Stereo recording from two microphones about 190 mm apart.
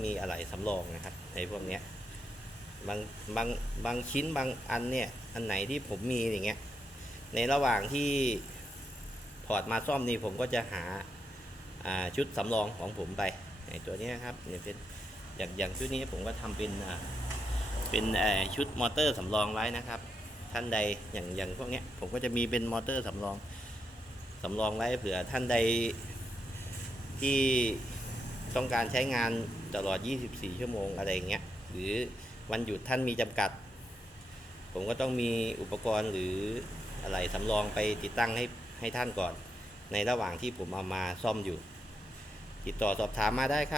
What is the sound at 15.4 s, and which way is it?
Speech, 5° left (ahead or behind).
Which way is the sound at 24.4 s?
5° left (ahead or behind).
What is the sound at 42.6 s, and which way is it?
Speech, 5° left (ahead or behind).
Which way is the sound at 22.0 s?
5° left (ahead or behind).